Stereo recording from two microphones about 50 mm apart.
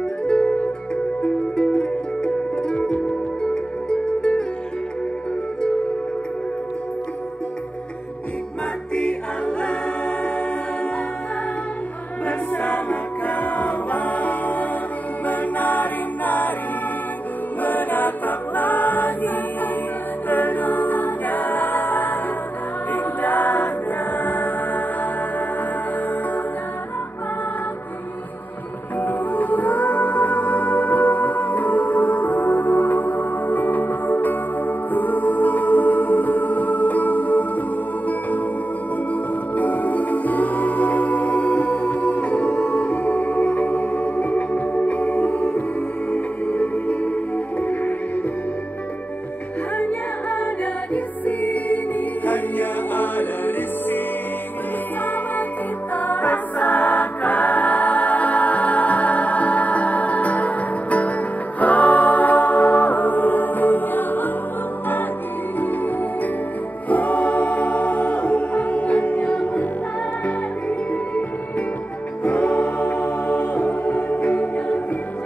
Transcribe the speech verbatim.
Nikmati alam bersama kawan, menari-nari, menatap langit tentunya indahnya. Hanya ada di sini bersama kita rasakan. Oh, dunia lagi. Oh, hanya menari. Oh, dunia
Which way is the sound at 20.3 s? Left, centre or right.
Left.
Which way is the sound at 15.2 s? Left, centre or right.
Left.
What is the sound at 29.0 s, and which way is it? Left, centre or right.
Music, left.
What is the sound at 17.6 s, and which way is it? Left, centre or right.
A capella, left.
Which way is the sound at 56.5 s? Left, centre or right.
Left.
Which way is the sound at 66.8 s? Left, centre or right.
Left.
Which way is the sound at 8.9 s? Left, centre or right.
Left.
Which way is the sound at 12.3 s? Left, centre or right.
Left.